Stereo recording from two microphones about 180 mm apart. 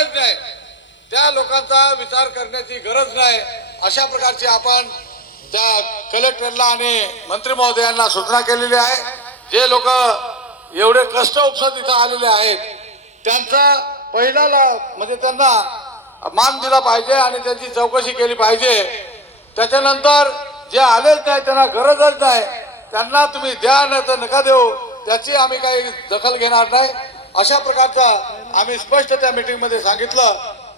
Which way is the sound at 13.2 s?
45° right (ahead or behind).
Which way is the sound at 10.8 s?
10° right (ahead or behind).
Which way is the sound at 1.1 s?
90° left.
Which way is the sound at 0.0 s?
90° left.